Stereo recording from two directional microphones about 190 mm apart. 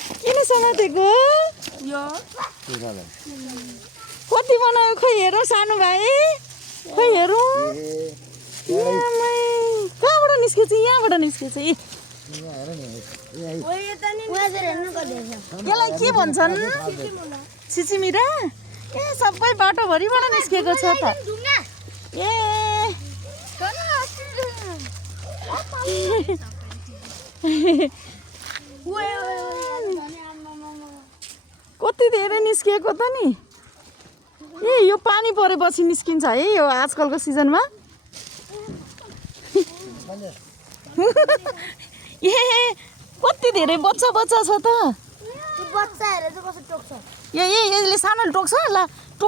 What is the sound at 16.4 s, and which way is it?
Speech, 15° left (ahead or behind).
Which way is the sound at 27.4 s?
40° left (ahead or behind).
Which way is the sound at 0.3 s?
35° left (ahead or behind).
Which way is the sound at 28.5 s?
75° right (ahead or behind).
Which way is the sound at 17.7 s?
90° left.